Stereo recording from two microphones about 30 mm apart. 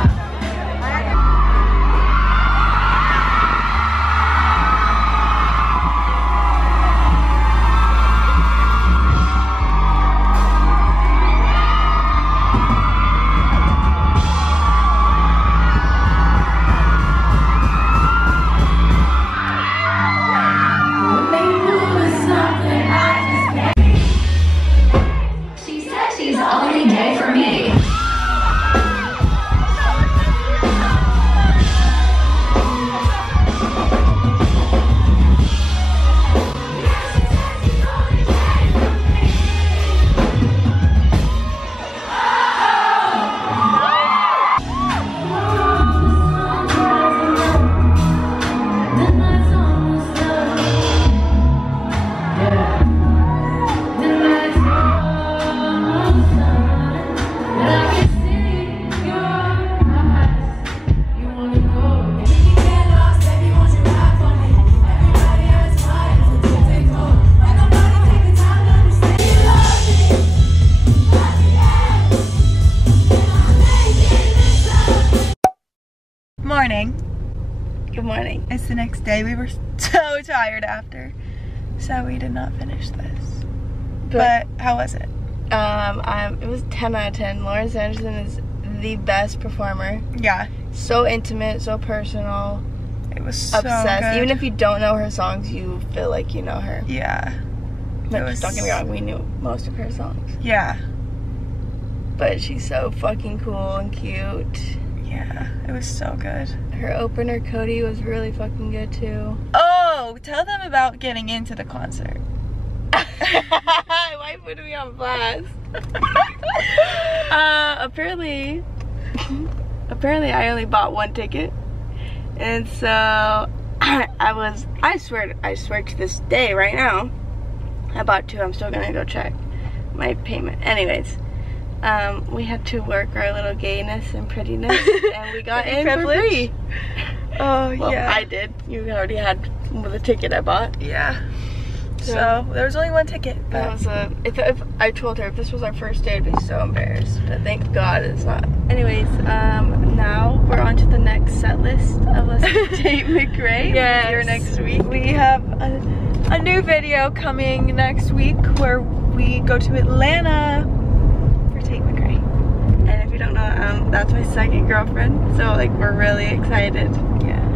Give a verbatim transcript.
Morning. Good morning. It's the next day. We were so tired after, so we did not finish this. But, but how was it? Um, um, it was ten out of ten. Lauren Sanderson is the best performer. Yeah. So intimate, so personal. It was so obsessed. Good. Even if you don't know her songs, you feel like you know her. Yeah. But was... don't get me wrong, we knew most of her songs. Yeah. But she's so fucking cool and cute. Yeah, it was so good. Her opener, Cody, was really fucking good too. Oh, tell them about getting into the concert. Why put me on blast? uh, apparently, apparently I only bought one ticket, and so I was. I swear, I swear to this day, right now, I bought two. I'm still gonna go check my payment. Anyways. Um, we had to work our little gayness and prettiness, and we got in for free. Oh, well, yeah. I did. You already had the ticket I bought. Yeah. So, so there was only one ticket. But that was a, if, if I told her if this was our first day, I'd be so embarrassed. But thank God it's not. Anyways, um, now we're on to the next set list of Let's Date McRae. Yes. Here next week. We have a, a new video coming next week where we go to Atlanta. Tate McRae. And if you don't know, um, that's my second girlfriend, so like we're really excited. Yeah.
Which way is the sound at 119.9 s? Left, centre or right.
Centre.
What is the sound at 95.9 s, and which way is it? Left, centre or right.
Speech, centre.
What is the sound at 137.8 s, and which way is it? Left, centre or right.
Speech, centre.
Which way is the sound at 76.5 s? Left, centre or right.
Centre.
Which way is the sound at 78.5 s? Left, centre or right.
Centre.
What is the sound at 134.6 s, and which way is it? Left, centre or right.
A woman's voice, centre.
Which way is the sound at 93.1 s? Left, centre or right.
Centre.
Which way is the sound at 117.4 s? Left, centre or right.
Centre.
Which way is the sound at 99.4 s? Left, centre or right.
Right.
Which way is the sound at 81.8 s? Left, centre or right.
Centre.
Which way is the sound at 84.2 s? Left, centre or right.
Centre.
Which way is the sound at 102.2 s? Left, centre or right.
Centre.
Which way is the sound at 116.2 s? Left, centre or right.
Centre.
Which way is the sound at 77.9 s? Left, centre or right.
Centre.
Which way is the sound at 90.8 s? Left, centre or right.
Centre.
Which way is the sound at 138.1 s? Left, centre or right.
Centre.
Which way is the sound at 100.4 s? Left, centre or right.
Centre.